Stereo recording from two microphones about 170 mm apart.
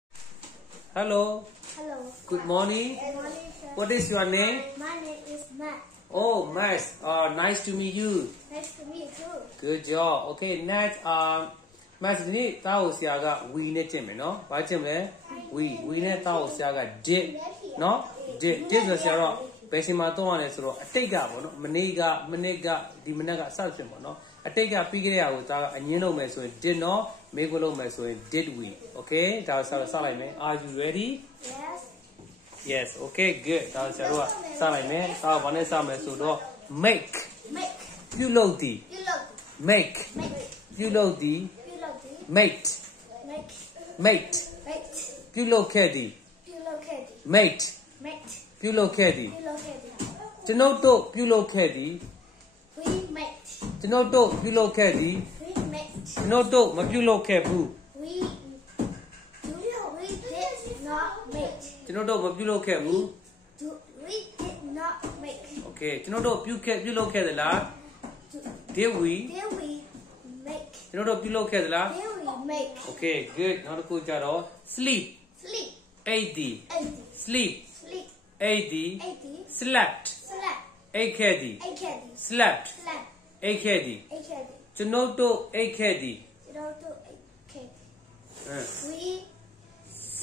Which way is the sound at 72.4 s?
Centre (ahead or behind).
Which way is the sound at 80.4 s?
10° left (ahead or behind).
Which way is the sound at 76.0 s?
10° left (ahead or behind).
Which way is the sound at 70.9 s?
10° left (ahead or behind).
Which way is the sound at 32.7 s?
10° left (ahead or behind).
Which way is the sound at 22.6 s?
20° left (ahead or behind).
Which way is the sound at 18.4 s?
25° left (ahead or behind).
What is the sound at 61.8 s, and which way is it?
Speech, 5° left (ahead or behind).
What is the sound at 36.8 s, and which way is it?
Speech, 15° left (ahead or behind).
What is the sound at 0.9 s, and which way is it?
Speech, 10° left (ahead or behind).